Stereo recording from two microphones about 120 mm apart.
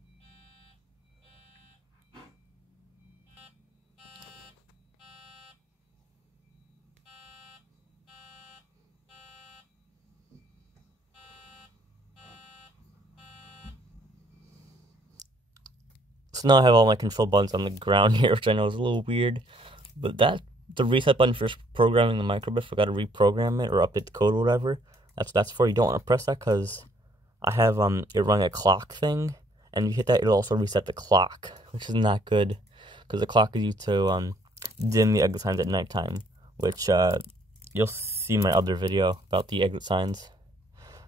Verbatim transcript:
So now I have all my control buttons on the ground here, which I know is a little weird, but that the reset button for programming the microbit, forgot to reprogram it or update the code or whatever. That's that's for. You don't want to press that because I have um it running a clock thing, and if you hit that, it'll also reset the clock, which isn't that good because the clock is used to um dim the exit signs at nighttime, which uh you'll see in my other video about the exit signs.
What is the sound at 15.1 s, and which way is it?
Clicking, 30° right (ahead or behind).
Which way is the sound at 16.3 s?
30° right (ahead or behind).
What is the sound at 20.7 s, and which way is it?
Speech, 45° right (ahead or behind).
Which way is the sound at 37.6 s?
20° right (ahead or behind).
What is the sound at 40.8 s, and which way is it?
Gasp, 30° right (ahead or behind).